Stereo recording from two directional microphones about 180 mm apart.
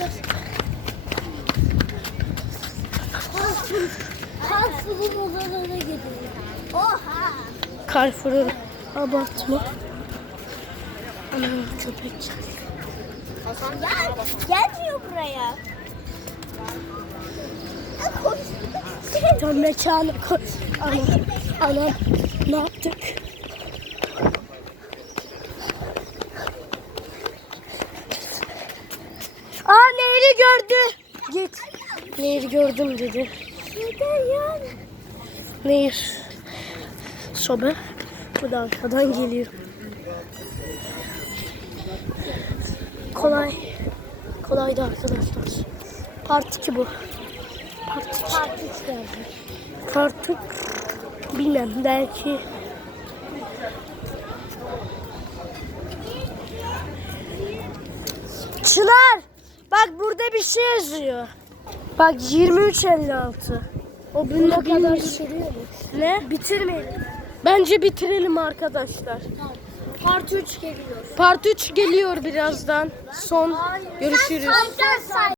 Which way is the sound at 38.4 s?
15° left (ahead or behind).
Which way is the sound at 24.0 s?
35° left (ahead or behind).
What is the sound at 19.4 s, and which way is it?
Speech, 10° right (ahead or behind).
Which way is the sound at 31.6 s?
40° right (ahead or behind).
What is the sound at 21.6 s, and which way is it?
Speech, 25° right (ahead or behind).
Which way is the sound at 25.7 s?
40° left (ahead or behind).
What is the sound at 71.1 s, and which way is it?
Speech, 5° right (ahead or behind).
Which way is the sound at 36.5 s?
Centre (ahead or behind).